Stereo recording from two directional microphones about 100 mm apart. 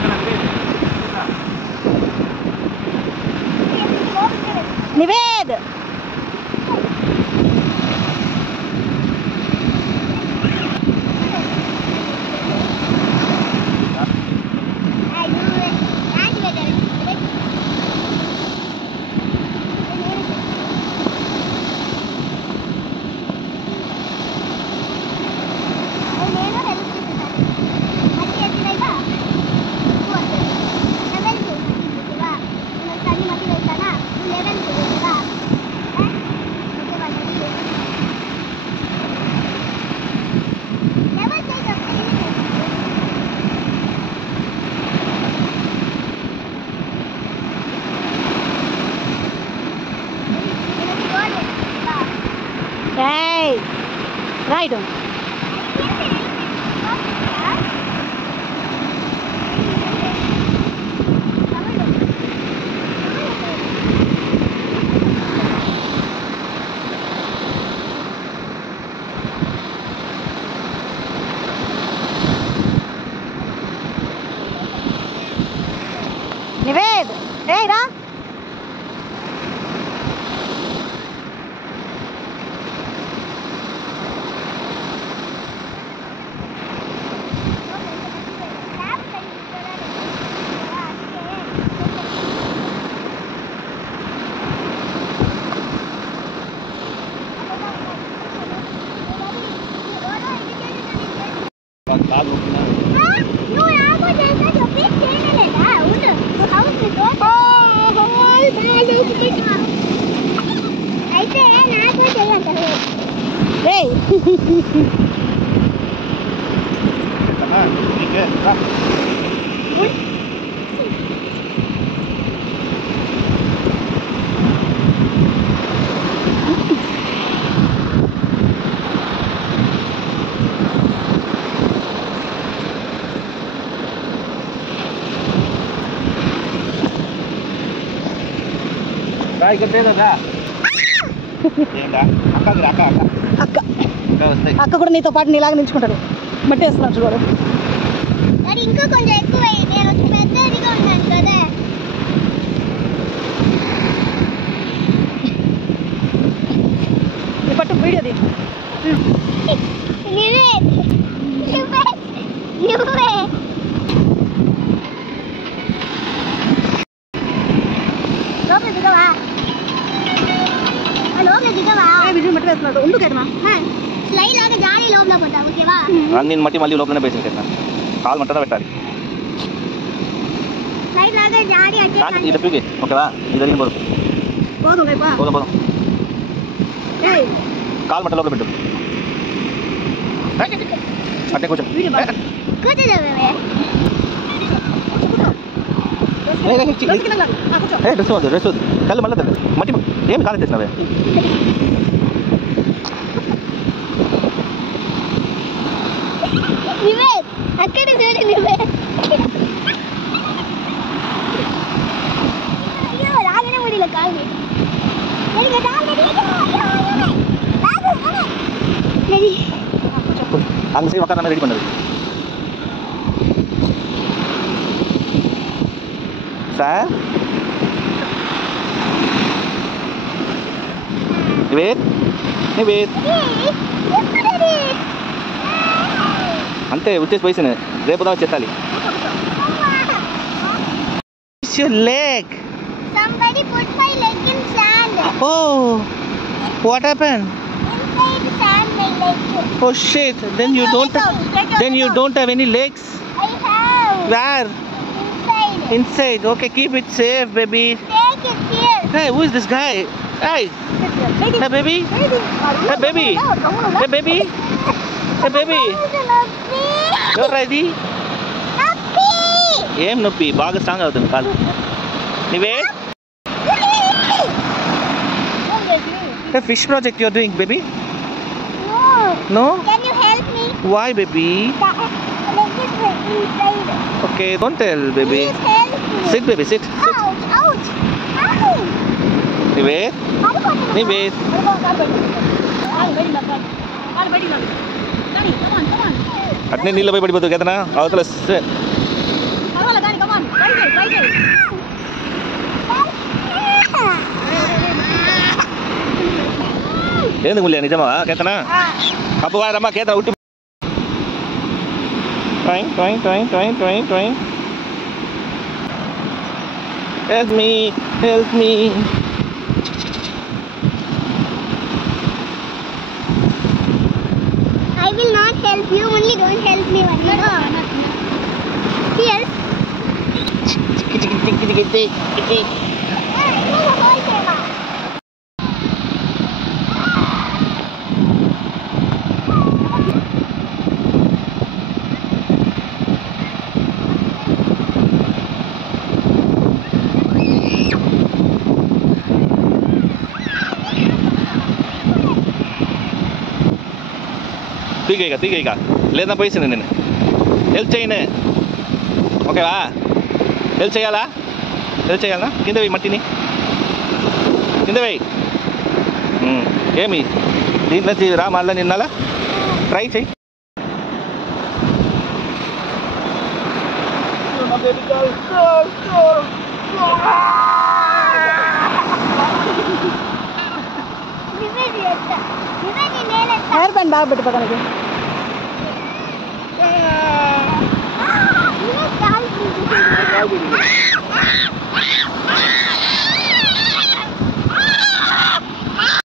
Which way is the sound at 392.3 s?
15° left (ahead or behind).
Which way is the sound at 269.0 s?
10° left (ahead or behind).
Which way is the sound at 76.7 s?
20° left (ahead or behind).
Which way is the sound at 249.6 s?
40° left (ahead or behind).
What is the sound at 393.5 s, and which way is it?
Goose, centre (ahead or behind).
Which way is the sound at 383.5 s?
35° left (ahead or behind).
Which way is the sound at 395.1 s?
20° left (ahead or behind).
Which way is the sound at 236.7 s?
Centre (ahead or behind).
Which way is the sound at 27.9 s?
35° left (ahead or behind).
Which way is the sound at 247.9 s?
35° left (ahead or behind).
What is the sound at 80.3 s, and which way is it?
Waves, 50° right (ahead or behind).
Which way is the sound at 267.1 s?
10° left (ahead or behind).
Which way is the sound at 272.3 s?
10° left (ahead or behind).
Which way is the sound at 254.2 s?
25° left (ahead or behind).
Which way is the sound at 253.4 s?
40° left (ahead or behind).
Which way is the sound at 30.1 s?
40° left (ahead or behind).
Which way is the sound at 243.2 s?
40° left (ahead or behind).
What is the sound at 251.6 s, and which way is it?
Speech, 45° left (ahead or behind).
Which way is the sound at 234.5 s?
15° left (ahead or behind).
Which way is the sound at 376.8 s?
30° left (ahead or behind).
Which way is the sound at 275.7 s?
50° left (ahead or behind).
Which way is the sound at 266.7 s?
Centre (ahead or behind).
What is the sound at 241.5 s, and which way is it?
A child's voice, 15° left (ahead or behind).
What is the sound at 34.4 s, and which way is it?
Splash, 35° left (ahead or behind).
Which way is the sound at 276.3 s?
25° left (ahead or behind).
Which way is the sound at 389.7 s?
20° left (ahead or behind).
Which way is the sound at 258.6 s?
10° right (ahead or behind).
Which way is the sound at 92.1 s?
55° right (ahead or behind).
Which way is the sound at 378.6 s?
20° left (ahead or behind).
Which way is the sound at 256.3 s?
20° left (ahead or behind).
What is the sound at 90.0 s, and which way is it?
Waves, 40° right (ahead or behind).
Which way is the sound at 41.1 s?
25° left (ahead or behind).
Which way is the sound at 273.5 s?
15° left (ahead or behind).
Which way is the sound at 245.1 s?
15° left (ahead or behind).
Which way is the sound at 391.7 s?
5° left (ahead or behind).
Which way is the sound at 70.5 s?
40° right (ahead or behind).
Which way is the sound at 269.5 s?
10° left (ahead or behind).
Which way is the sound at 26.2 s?
30° left (ahead or behind).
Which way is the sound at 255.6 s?
30° left (ahead or behind).